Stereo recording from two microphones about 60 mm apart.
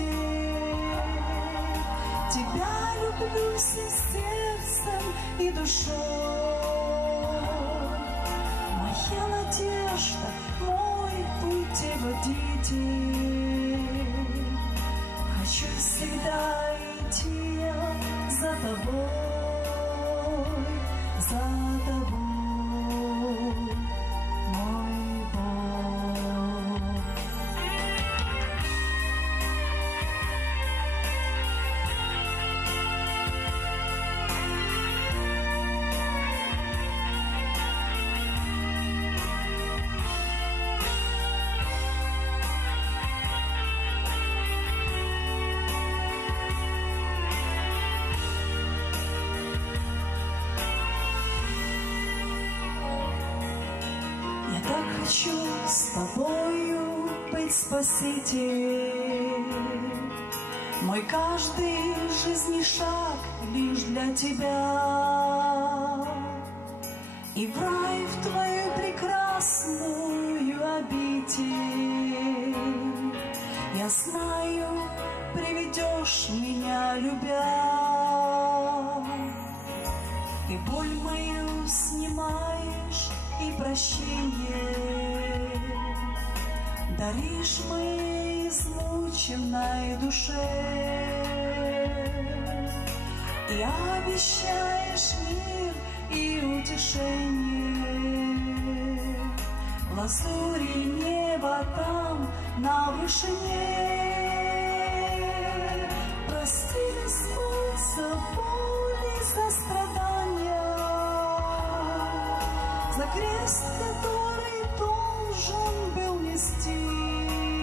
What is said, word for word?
Тебя люблю всем сердцем и душой. Моя надежда, мой путеводитель. Хочу всегда идти за тобой, за тобой, мой Бог. Хочу с тобою быть, Спаситель. Мой каждый жизни шаг лишь для тебя. И в рай, в твою прекрасную обитель, я знаю, приведешь меня, любя. Ты боль мою снимаешь и прощение даришь моей измученной душе, и обещаешь мир и утешение, лазури неба там на вышине. Прости, Господь, за боль и за страдания, за крест, который должен был нести.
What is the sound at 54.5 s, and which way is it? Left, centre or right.
Music, left.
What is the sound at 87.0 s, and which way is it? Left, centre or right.
Music, left.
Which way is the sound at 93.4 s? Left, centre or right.
Left.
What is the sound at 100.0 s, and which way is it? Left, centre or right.
Music, left.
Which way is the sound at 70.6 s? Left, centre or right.
Left.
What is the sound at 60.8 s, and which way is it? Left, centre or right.
Music, left.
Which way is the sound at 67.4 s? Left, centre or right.
Left.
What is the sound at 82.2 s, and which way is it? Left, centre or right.
Music, left.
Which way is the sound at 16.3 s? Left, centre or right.
Left.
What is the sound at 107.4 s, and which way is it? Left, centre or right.
Music, left.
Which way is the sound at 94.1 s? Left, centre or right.
Left.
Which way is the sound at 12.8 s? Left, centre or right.
Left.